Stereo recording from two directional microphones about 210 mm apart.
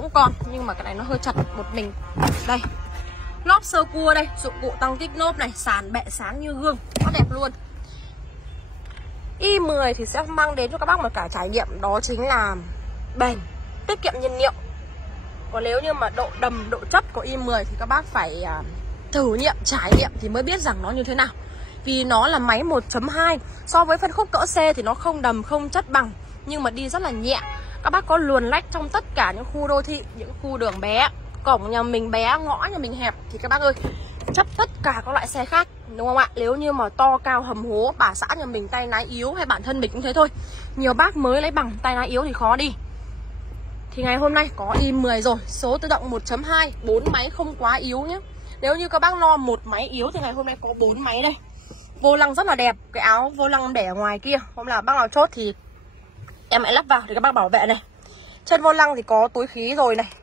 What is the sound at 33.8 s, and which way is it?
Speech, 30° right (ahead or behind).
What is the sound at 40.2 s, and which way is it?
A woman's voice, 20° right (ahead or behind).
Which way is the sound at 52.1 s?
20° right (ahead or behind).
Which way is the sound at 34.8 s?
15° right (ahead or behind).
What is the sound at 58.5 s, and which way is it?
A woman's voice, 15° right (ahead or behind).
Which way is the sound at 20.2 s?
20° right (ahead or behind).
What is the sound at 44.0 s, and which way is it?
A woman's voice, 10° right (ahead or behind).